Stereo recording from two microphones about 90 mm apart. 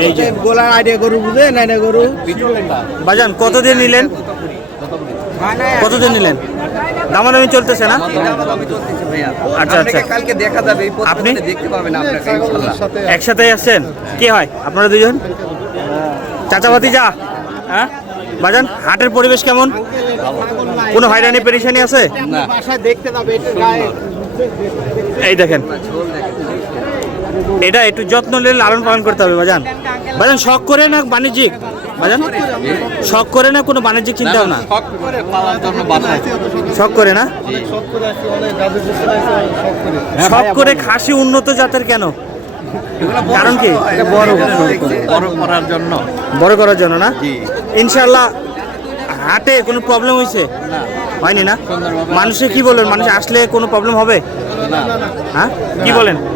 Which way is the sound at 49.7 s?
50° left (ahead or behind).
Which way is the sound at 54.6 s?
15° left (ahead or behind).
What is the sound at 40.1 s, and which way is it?
Speech, 20° left (ahead or behind).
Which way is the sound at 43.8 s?
5° left (ahead or behind).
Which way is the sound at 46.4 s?
45° left (ahead or behind).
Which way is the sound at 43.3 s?
30° left (ahead or behind).